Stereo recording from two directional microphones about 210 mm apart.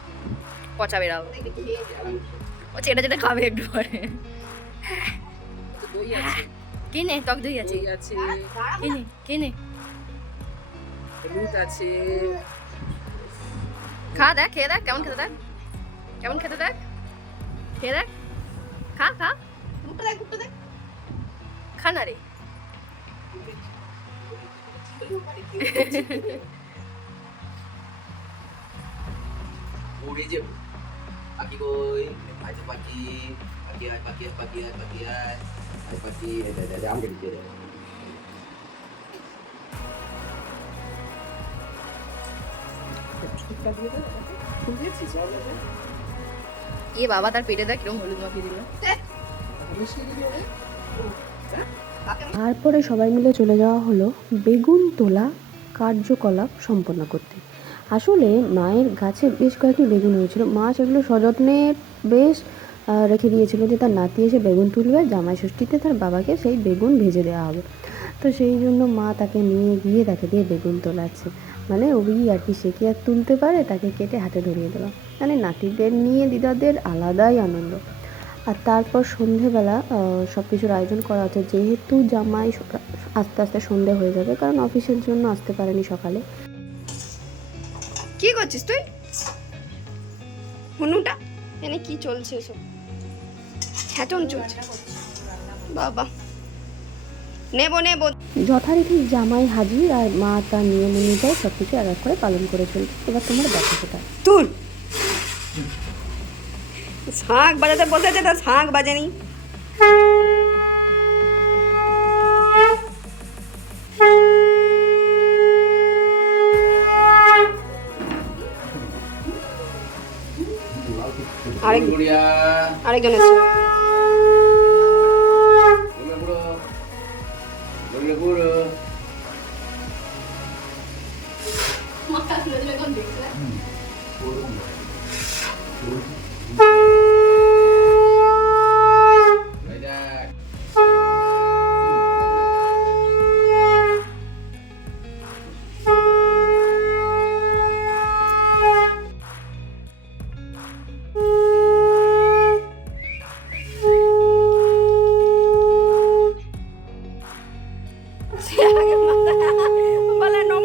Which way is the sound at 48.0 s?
10° left (ahead or behind).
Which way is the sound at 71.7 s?
10° right (ahead or behind).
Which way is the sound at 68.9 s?
20° right (ahead or behind).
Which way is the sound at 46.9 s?
10° right (ahead or behind).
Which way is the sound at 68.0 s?
10° right (ahead or behind).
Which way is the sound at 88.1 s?
5° right (ahead or behind).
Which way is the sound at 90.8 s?
10° right (ahead or behind).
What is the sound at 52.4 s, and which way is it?
Speech, 15° right (ahead or behind).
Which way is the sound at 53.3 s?
25° right (ahead or behind).